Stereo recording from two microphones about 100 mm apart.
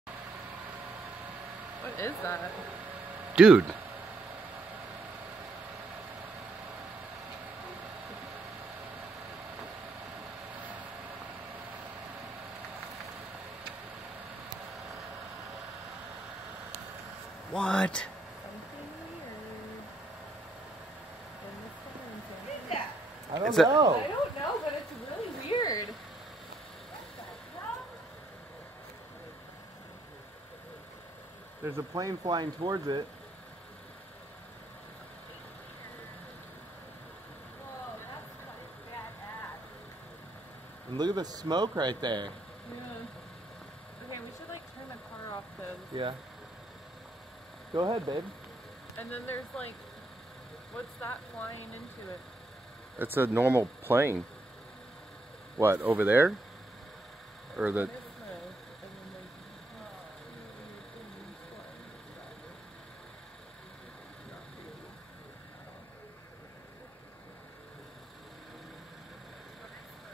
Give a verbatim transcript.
What is that? Dude. What? Something weird. I don't know. I don't know, but it's really weird. There's a plane flying towards it. Whoa, that's fucking badass. And look at the smoke right there. Yeah. Okay, we should like turn the car off though. Yeah. Go ahead, babe. And then there's like, what's that flying into it? It's a normal plane. What, over there? Or the...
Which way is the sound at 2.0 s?
25° left (ahead or behind).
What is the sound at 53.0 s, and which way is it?
Speech, 20° right (ahead or behind).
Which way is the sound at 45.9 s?
55° right (ahead or behind).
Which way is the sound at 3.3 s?
10° right (ahead or behind).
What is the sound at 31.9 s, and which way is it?
Speech, 40° right (ahead or behind).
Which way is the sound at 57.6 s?
15° right (ahead or behind).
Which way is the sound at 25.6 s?
40° left (ahead or behind).